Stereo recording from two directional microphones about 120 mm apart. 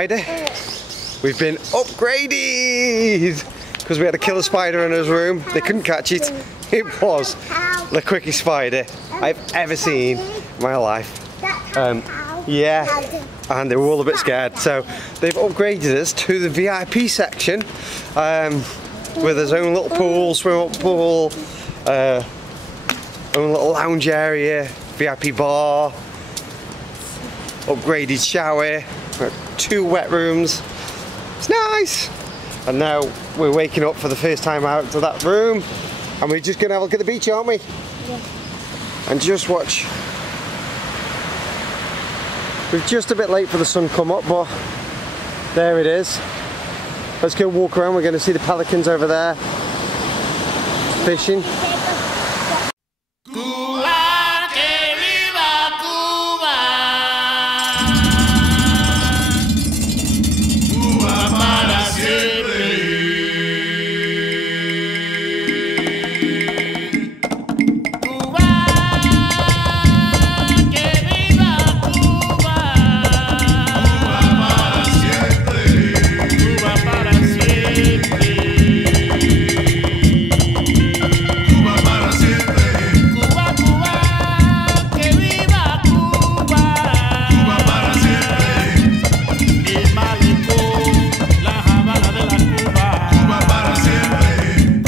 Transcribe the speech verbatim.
We've been upgraded because we had a killer spider in his room. They couldn't catch it. It was the quickest spider I've ever seen in my life. Um, yeah, and they were all a bit scared. So they've upgraded us to the V I P section um, with his own little pool, swim up pool, uh, own little lounge area, V I P bar, upgraded shower. Two wet rooms. It's nice. And now we're waking up for the first time out to that room, and we're just gonna have a look at the beach, aren't we? Yeah. And just watch. We're just a bit late for the sun come up, but there it is. Let's go walk around. We're going to see the pelicans over there fishing.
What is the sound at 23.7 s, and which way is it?
Speech, centre (ahead or behind).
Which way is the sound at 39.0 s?
5° right (ahead or behind).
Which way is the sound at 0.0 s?
Centre (ahead or behind).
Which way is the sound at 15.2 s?
15° left (ahead or behind).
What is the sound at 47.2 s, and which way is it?
Speech, centre (ahead or behind).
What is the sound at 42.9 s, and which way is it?
Speech, 5° right (ahead or behind).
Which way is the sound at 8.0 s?
Centre (ahead or behind).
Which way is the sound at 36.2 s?
30° right (ahead or behind).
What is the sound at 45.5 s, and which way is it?
Speech, 5° right (ahead or behind).